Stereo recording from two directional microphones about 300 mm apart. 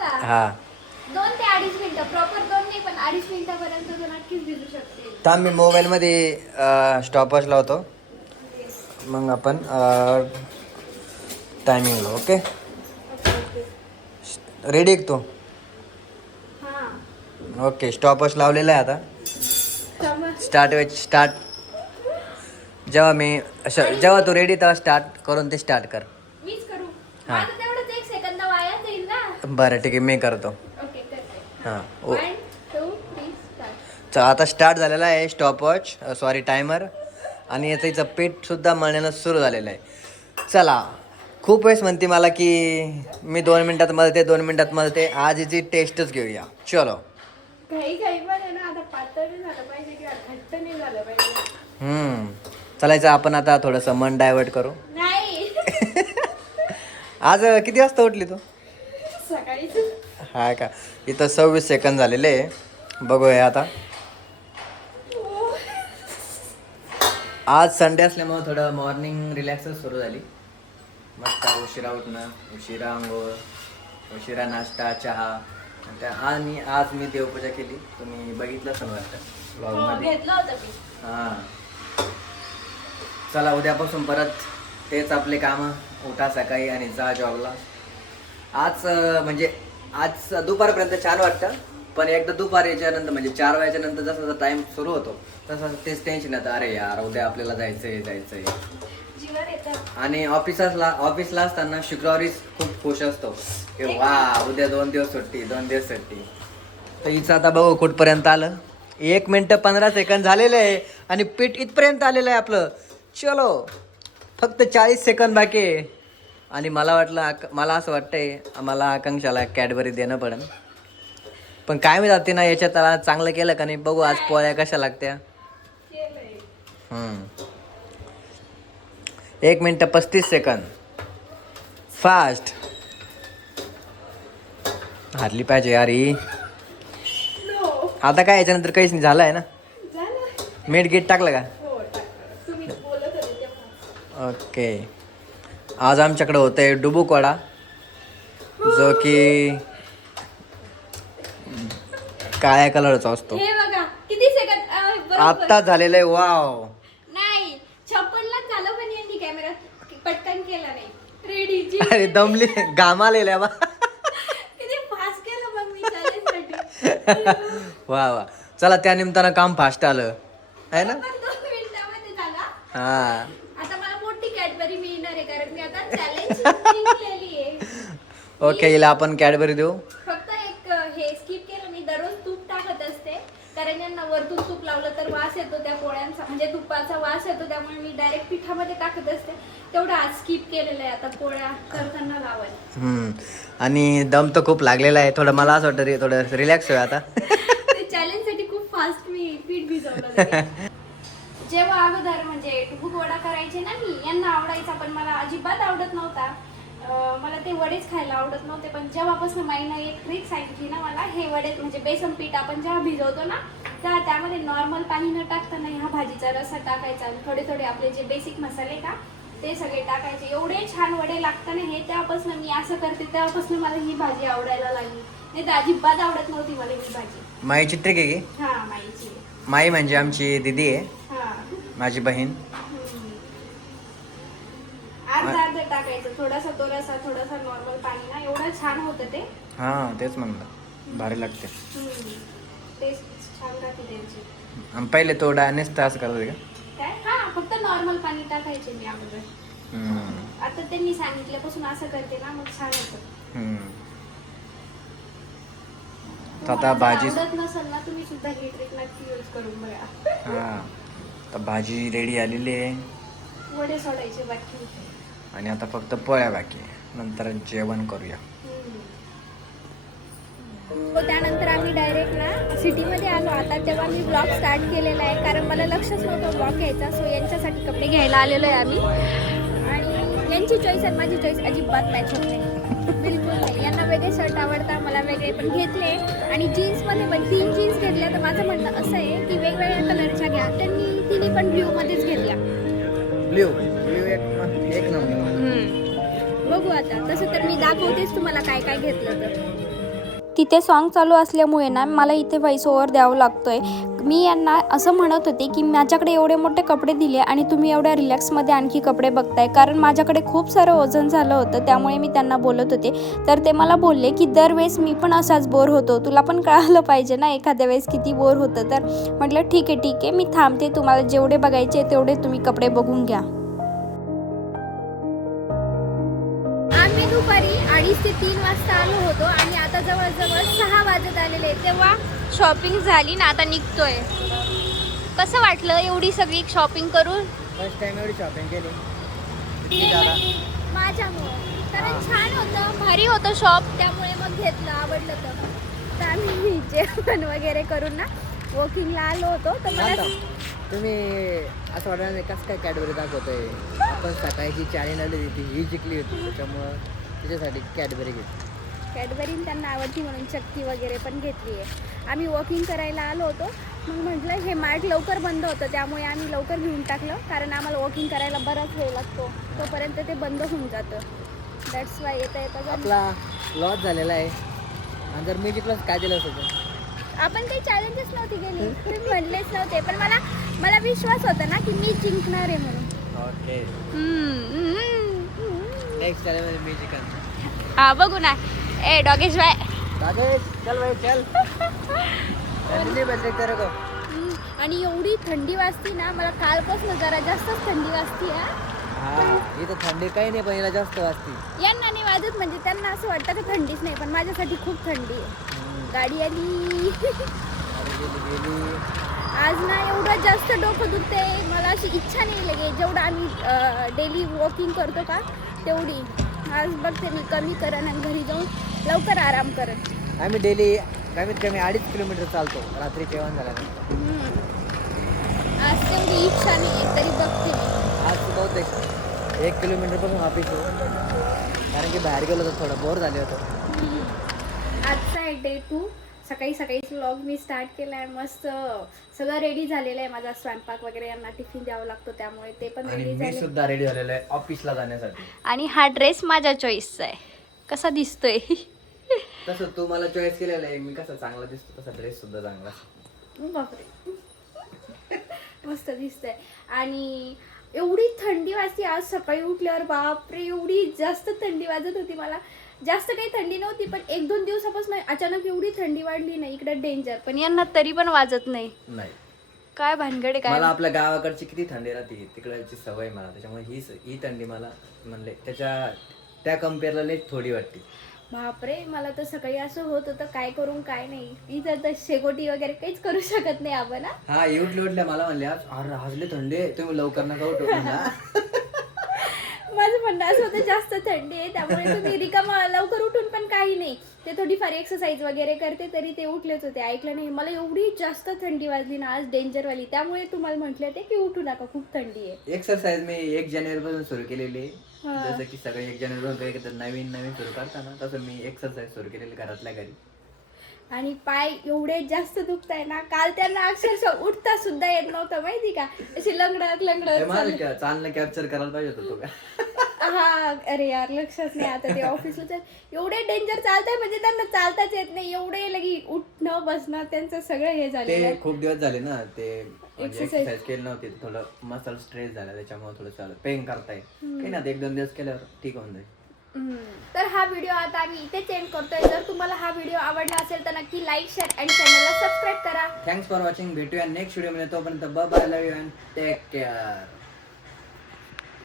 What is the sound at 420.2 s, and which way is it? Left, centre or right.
Speech, centre.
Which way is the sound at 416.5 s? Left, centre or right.
Centre.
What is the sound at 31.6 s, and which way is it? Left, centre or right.
Speech, centre.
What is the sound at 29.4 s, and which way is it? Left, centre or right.
Speech, centre.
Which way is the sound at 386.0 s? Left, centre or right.
Centre.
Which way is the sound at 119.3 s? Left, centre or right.
Centre.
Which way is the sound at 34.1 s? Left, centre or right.
Centre.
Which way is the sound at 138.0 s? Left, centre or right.
Centre.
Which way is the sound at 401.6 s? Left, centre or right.
Centre.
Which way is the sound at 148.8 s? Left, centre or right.
Centre.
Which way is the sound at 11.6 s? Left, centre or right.
Centre.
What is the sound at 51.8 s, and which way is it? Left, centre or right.
Speech, centre.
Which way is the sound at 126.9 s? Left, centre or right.
Centre.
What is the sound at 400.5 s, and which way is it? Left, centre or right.
Speech, centre.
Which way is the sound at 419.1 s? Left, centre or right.
Centre.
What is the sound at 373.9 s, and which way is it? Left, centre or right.
Speech, centre.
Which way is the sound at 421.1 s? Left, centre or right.
Centre.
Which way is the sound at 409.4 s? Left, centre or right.
Centre.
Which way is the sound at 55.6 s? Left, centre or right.
Centre.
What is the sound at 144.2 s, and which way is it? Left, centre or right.
Speech, centre.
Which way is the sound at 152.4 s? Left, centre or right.
Centre.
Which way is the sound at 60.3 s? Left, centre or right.
Centre.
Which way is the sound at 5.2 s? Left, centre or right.
Centre.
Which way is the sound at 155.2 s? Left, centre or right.
Centre.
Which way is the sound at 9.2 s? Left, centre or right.
Centre.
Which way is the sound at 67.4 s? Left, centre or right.
Centre.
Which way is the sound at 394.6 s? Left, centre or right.
Centre.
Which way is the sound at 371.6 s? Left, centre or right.
Centre.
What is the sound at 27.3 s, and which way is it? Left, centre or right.
Speech, centre.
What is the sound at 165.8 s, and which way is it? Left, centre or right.
Laughter, centre.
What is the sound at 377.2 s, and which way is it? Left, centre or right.
Speech, centre.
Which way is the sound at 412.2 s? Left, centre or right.
Centre.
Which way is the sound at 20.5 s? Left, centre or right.
Centre.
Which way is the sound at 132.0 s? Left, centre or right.
Centre.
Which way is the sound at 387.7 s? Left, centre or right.
Centre.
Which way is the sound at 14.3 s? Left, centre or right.
Centre.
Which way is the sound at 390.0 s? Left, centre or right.
Centre.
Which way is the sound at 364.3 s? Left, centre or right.
Centre.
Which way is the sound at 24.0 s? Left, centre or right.
Centre.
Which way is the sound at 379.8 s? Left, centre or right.
Centre.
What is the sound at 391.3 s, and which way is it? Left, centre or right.
Speech, centre.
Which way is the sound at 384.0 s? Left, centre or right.
Centre.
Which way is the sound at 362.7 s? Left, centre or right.
Centre.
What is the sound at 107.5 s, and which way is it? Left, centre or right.
A man's voice, centre.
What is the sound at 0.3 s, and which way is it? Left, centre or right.
A man's voice, centre.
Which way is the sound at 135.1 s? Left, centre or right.
Centre.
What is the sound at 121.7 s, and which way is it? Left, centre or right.
Speech, centre.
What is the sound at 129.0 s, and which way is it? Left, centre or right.
Speech, centre.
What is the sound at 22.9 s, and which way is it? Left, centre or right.
A man's voice, centre.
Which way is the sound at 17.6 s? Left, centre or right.
Centre.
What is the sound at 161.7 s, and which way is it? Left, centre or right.
Speech, centre.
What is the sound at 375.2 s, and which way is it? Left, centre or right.
Speech, centre.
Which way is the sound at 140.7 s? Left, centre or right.
Centre.